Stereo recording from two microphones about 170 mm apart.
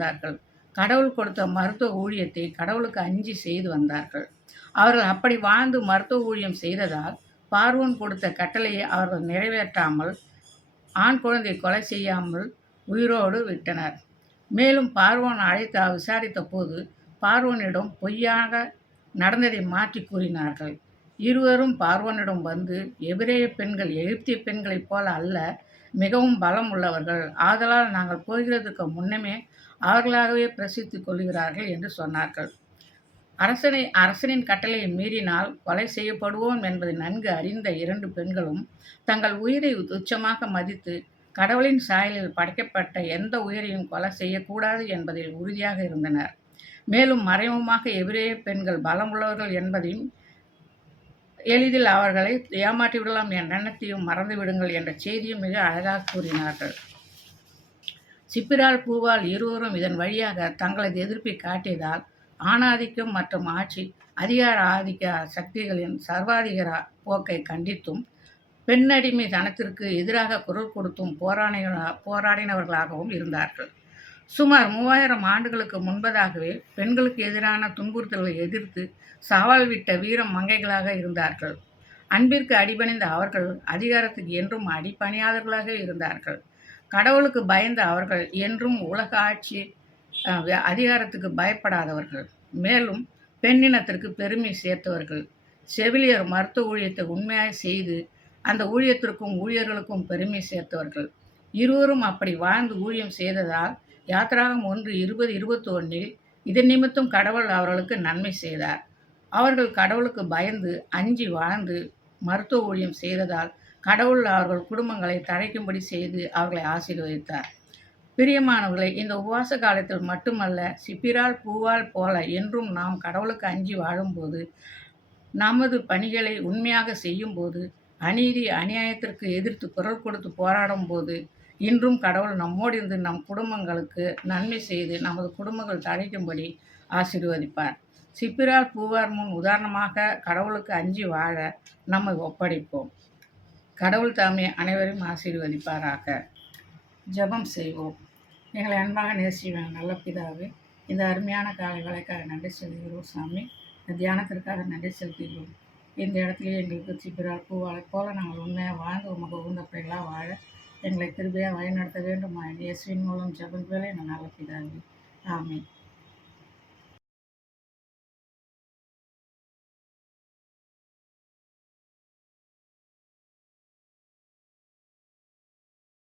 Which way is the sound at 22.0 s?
10° right (ahead or behind).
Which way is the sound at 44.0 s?
10° right (ahead or behind).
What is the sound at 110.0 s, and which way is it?
A woman's voice, 10° right (ahead or behind).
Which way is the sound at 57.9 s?
5° right (ahead or behind).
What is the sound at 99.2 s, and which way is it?
Speech, 20° right (ahead or behind).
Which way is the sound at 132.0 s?
10° right (ahead or behind).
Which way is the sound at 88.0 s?
15° right (ahead or behind).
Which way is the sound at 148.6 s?
5° right (ahead or behind).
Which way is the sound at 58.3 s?
10° right (ahead or behind).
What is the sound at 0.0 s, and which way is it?
Speech, 5° right (ahead or behind).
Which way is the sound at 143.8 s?
5° right (ahead or behind).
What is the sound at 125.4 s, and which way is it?
A woman's voice, 10° right (ahead or behind).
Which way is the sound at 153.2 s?
15° right (ahead or behind).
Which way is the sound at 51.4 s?
10° right (ahead or behind).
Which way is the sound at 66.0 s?
10° right (ahead or behind).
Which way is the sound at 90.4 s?
15° right (ahead or behind).